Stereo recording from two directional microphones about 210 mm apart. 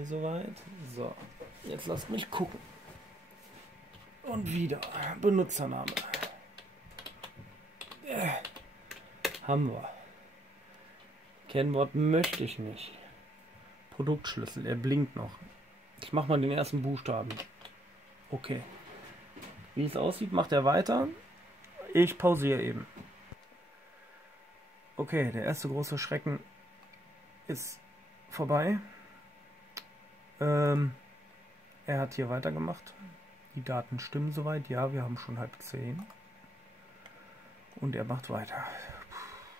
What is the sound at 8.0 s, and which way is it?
Speech, 35° right (ahead or behind).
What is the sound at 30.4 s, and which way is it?
Speech, 15° right (ahead or behind).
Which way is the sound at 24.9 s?
10° right (ahead or behind).